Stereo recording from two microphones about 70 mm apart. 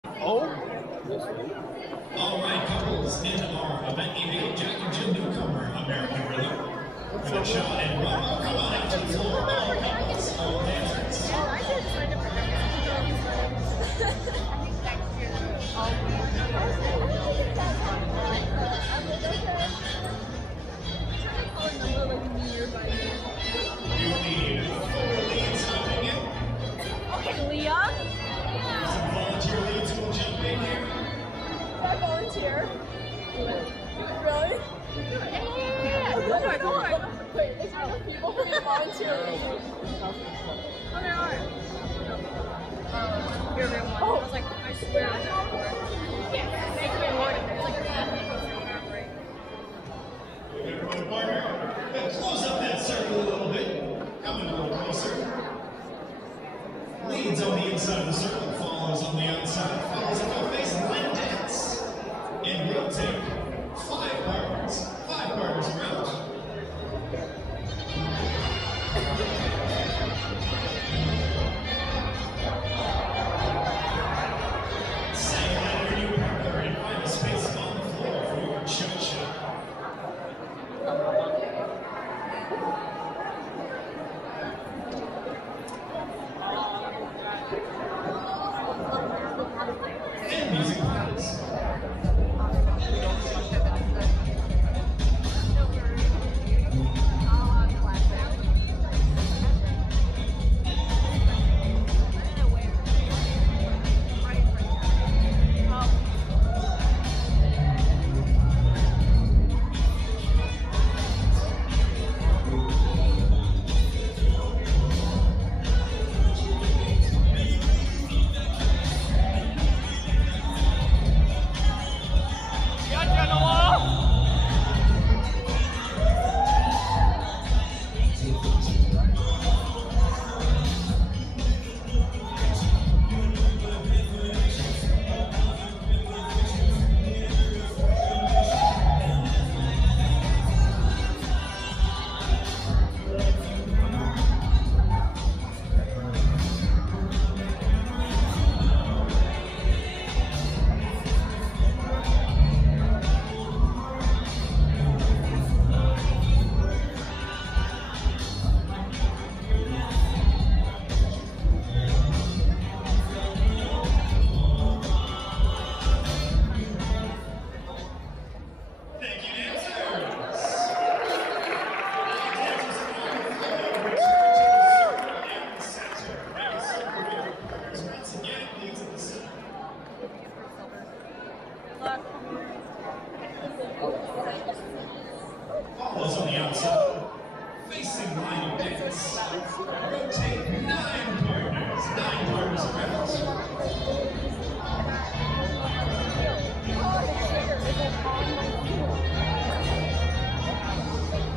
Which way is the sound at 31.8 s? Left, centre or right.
Right.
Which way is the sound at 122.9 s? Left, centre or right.
Centre.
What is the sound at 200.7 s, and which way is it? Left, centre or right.
Music, left.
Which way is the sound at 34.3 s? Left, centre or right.
Right.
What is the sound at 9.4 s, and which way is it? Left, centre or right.
Speech, centre.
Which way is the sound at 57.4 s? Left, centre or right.
Centre.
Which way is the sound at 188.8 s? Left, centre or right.
Right.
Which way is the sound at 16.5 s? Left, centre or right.
Right.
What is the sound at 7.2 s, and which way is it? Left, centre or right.
A man's voice, centre.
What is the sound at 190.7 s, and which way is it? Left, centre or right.
Music, centre.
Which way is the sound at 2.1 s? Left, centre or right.
Centre.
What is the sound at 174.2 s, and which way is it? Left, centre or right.
Run, right.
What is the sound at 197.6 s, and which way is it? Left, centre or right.
Music, centre.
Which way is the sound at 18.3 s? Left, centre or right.
Right.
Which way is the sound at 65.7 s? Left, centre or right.
Centre.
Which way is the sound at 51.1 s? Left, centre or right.
Centre.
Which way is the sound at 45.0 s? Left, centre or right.
Centre.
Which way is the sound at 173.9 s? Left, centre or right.
Right.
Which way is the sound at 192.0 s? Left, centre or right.
Centre.